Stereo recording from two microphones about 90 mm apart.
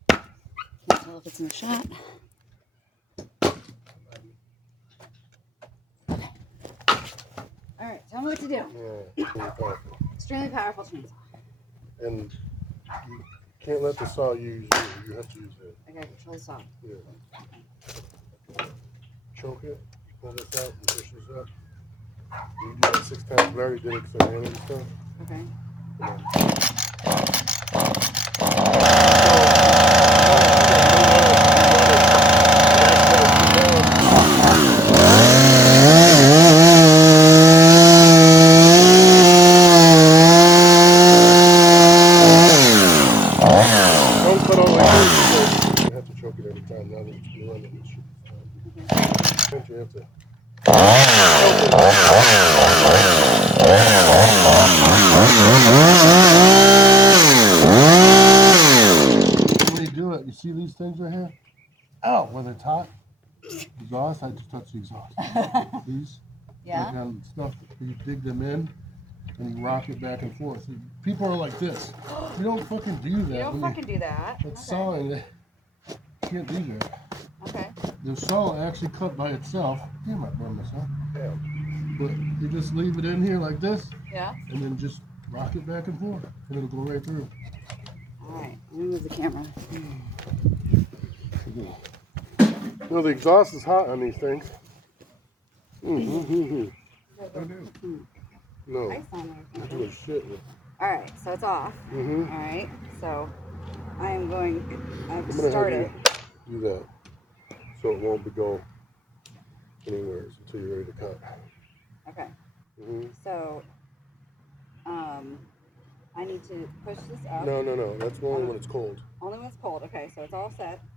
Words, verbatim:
Can't tell if it's in the shot. Okay. All right, tell me what to do. Yeah, powerful. Extremely powerful chainsaw. And you can't let the saw use you. You have to use it. I gotta control the saw. Yeah. Choke it, pull this out, and push this up. You do that six times. Larry did it because I ran this stuff. Okay. Come Don't cut all the way through. You have to choke it every time. Now that you're running this shit. You have to. When you do it, you see these things right here? Ow, where they're taut. Exhaust, I just touch the exhaust. These, yeah. Kind of stuff. You dig them in and you rock it back and forth. People are like this. You don't fucking do that. You don't fucking you, do that. It's okay. Sawing. You can't do that. Okay. The saw actually cut by itself. Damn, I burned myself. Yeah. But you just leave it in here like this. Yeah. And then just rock it back and forth, and it'll go right through. All right. Let me move the camera. Well, the exhaust is hot on these things. Mm-hmm. Mm-hmm. No. Ice on there. Shit. All right. So it's off. Mm-hmm. All right. So I am going. I've started. Do that. So it won't be go anywhere until you're ready to cut. Okay. Mm-hmm. So, um, I need to push this up. No, no, no. That's only um, when it's cold. Only when it's cold. Okay, so it's all set.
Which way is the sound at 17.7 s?
5° right (ahead or behind).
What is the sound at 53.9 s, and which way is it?
Chainsaw, 25° right (ahead or behind).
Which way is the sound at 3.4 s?
5° right (ahead or behind).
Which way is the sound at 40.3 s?
40° right (ahead or behind).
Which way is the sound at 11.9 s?
25° left (ahead or behind).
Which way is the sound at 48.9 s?
15° right (ahead or behind).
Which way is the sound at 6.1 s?
55° left (ahead or behind).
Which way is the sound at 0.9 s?
Centre (ahead or behind).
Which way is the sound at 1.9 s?
65° left (ahead or behind).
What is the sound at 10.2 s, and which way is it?
A woman's voice, 35° left (ahead or behind).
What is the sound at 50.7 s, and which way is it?
Chainsaw, 15° right (ahead or behind).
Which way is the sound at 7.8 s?
50° left (ahead or behind).